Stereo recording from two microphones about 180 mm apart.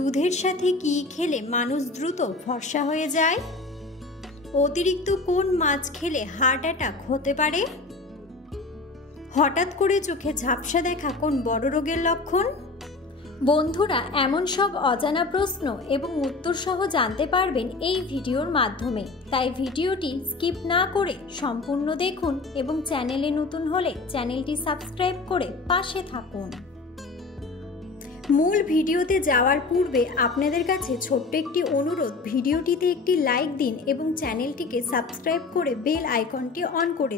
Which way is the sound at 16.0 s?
Centre (ahead or behind).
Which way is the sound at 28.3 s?
45° left (ahead or behind).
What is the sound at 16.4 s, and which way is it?
A woman's voice, 25° left (ahead or behind).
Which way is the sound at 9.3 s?
45° left (ahead or behind).